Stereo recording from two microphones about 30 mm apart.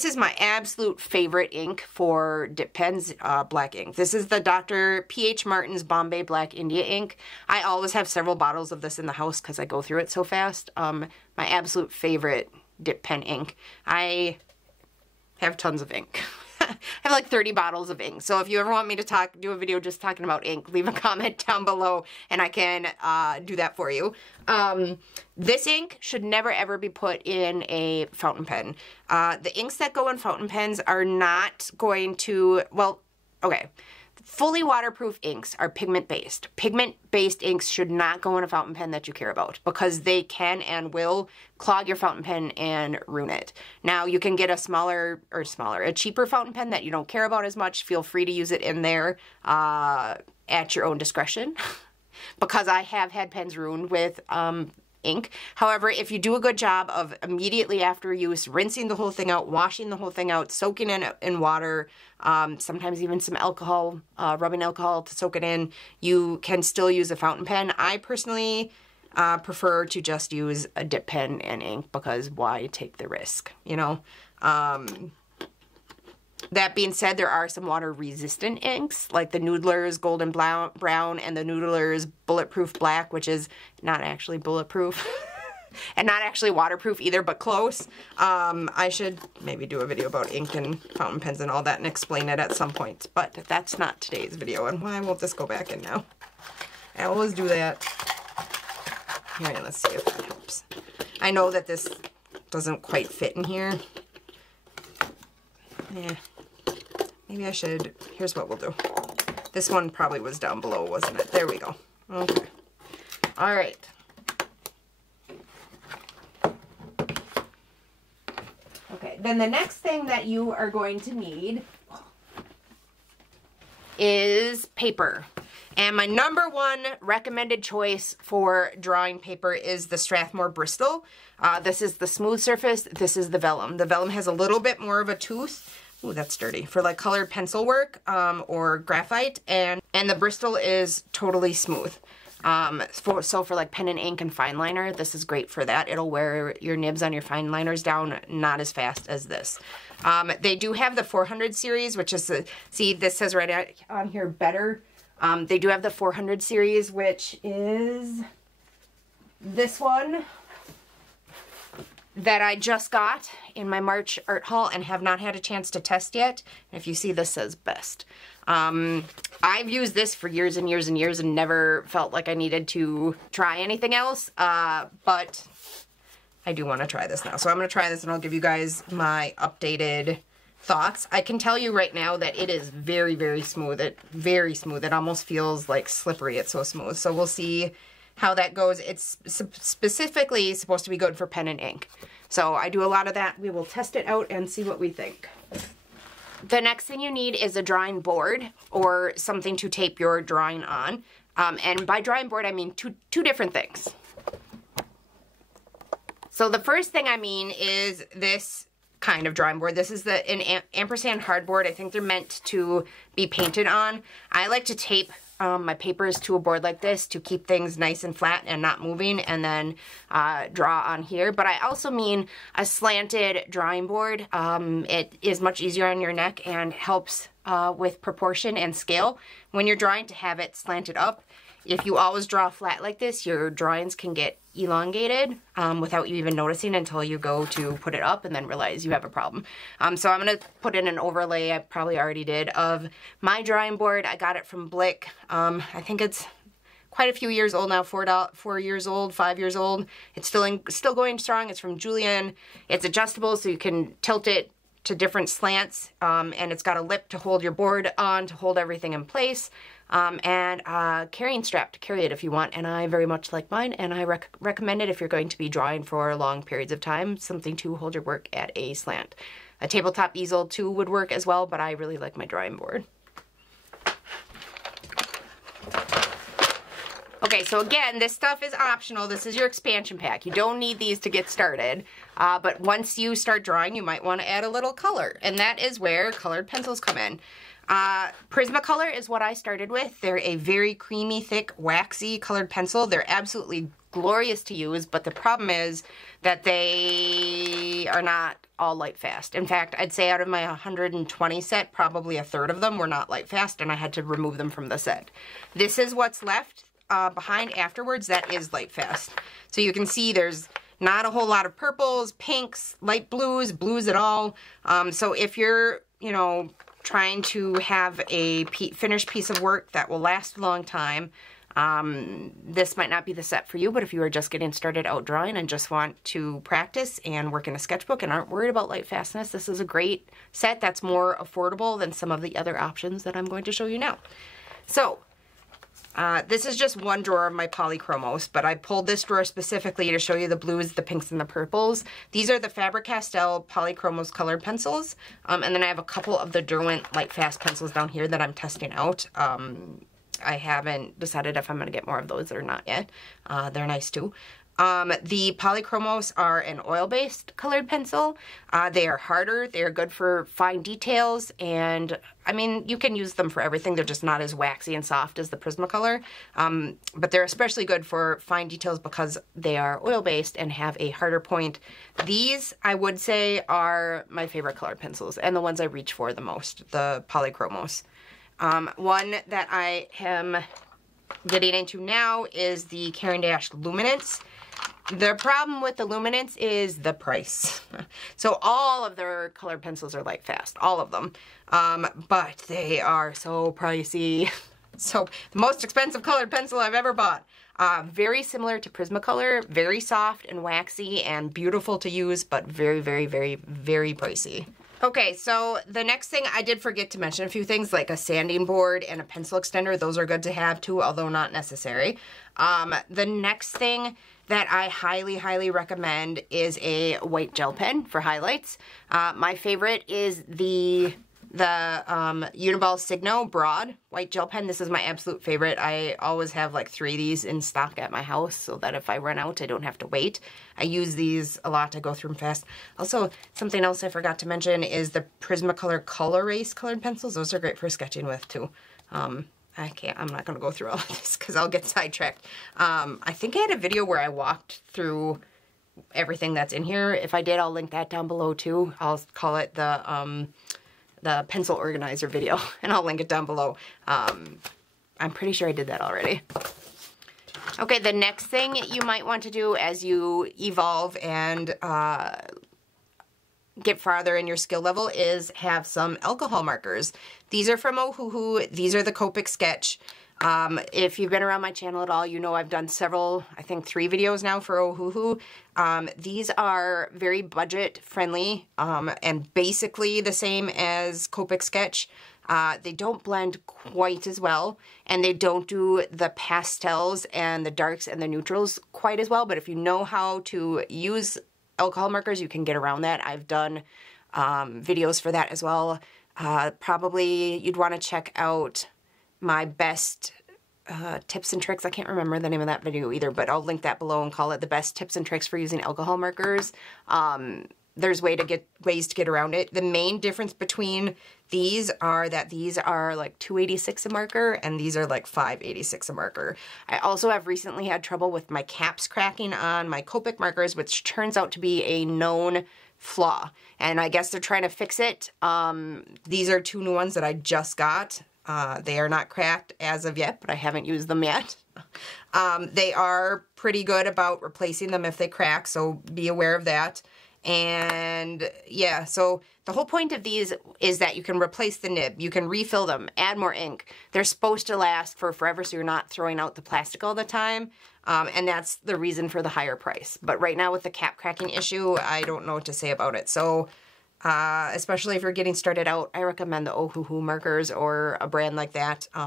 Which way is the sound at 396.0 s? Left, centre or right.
Left.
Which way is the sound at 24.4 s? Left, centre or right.
Left.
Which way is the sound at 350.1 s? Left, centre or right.
Left.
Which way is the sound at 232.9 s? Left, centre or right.
Centre.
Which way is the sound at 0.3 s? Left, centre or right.
Centre.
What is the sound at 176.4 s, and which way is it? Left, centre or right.
Speech, left.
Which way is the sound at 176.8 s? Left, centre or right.
Centre.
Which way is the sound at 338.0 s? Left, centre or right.
Left.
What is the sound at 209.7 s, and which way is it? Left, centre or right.
Speech, centre.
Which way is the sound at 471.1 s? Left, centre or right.
Left.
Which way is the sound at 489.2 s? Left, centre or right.
Left.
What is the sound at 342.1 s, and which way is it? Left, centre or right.
Speech, centre.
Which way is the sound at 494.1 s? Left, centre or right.
Centre.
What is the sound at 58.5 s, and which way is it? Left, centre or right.
A woman's voice, centre.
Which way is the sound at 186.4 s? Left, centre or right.
Left.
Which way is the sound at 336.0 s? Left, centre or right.
Left.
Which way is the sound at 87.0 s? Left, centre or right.
Centre.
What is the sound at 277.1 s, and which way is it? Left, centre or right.
Speech, left.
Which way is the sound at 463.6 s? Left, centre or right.
Left.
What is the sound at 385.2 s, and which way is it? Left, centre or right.
Speech, left.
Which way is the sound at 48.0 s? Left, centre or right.
Left.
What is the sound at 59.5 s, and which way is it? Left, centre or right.
A woman's voice, left.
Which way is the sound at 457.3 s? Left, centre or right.
Centre.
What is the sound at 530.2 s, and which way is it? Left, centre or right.
Speech, left.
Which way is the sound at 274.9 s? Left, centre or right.
Right.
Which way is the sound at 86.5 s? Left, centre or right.
Left.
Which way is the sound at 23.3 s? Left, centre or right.
Centre.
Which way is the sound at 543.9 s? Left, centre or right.
Centre.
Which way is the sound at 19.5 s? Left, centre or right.
Left.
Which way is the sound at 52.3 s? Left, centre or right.
Centre.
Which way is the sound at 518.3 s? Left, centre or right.
Centre.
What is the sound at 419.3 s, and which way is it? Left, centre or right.
Speech, left.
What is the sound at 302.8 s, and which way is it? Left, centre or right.
Speech, left.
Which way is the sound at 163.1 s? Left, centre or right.
Left.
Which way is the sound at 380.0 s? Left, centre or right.
Left.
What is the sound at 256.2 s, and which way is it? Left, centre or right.
Speech, left.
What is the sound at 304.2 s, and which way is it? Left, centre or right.
Speech, left.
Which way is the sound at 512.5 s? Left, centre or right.
Centre.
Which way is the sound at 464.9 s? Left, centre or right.
Left.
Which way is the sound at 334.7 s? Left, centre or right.
Left.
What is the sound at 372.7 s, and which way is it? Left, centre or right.
Speech, left.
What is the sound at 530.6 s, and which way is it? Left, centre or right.
A woman's voice, left.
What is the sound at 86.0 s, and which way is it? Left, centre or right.
Speech, centre.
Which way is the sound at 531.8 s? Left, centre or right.
Centre.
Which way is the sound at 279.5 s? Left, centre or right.
Left.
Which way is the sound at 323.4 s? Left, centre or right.
Left.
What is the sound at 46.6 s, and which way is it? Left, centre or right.
A woman's voice, left.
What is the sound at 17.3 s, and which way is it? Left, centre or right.
A woman's voice, left.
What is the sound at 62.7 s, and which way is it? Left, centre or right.
A woman's voice, left.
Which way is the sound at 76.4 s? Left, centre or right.
Centre.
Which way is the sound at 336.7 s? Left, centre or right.
Centre.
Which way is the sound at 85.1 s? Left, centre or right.
Centre.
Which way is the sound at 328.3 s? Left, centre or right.
Left.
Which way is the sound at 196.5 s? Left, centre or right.
Centre.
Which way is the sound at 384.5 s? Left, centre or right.
Centre.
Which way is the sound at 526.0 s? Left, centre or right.
Centre.